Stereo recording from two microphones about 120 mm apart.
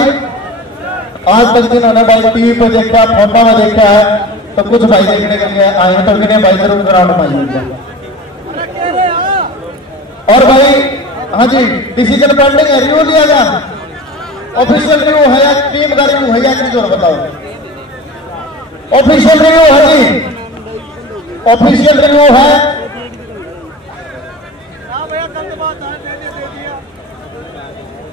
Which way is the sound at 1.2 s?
50° left (ahead or behind).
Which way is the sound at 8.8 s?
45° right (ahead or behind).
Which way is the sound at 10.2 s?
45° left (ahead or behind).